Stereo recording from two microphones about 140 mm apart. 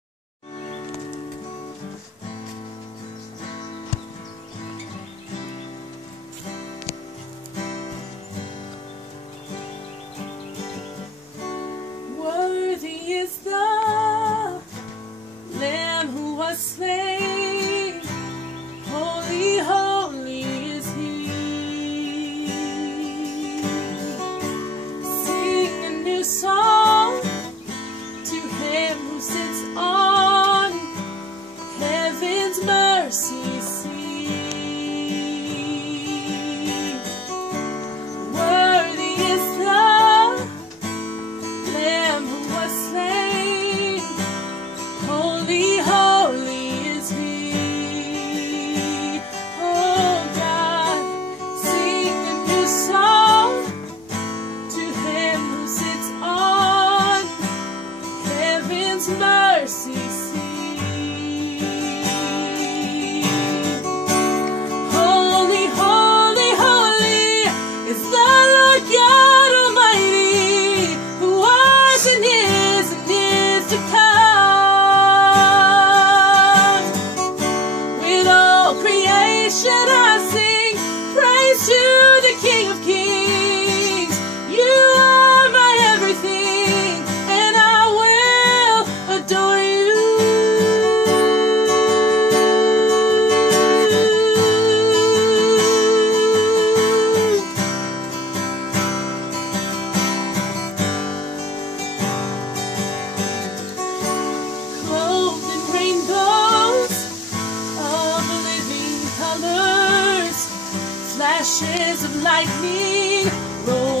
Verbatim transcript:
Worthy is the Lamb who was slain. Holy, holy is He. Sing a new song to Him who sits on heaven's mercy seat. Worthy is the Lamb who was slain. Holy, holy is He. Oh God, sing a new song to Him who sits on heaven's mercy seat. Holy, holy, holy is the Lord God Almighty, who was and is and is to come. With all creation I sing praise to the King of Kings. You are my everything, and I will adore you. Clothed in rainbows of living colors, flashes of lightning roll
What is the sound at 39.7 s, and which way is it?
Music, 15° left (ahead or behind).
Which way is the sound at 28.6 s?
45° left (ahead or behind).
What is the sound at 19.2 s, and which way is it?
Music, 50° left (ahead or behind).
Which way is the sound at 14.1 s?
40° left (ahead or behind).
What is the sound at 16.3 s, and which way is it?
Music, 50° left (ahead or behind).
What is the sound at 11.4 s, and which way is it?
Music, 40° left (ahead or behind).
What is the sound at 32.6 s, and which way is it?
Music, 45° left (ahead or behind).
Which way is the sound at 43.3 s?
50° left (ahead or behind).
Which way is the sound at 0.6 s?
45° left (ahead or behind).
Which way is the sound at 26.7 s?
15° left (ahead or behind).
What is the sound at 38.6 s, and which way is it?
Music, 50° left (ahead or behind).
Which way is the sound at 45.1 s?
45° left (ahead or behind).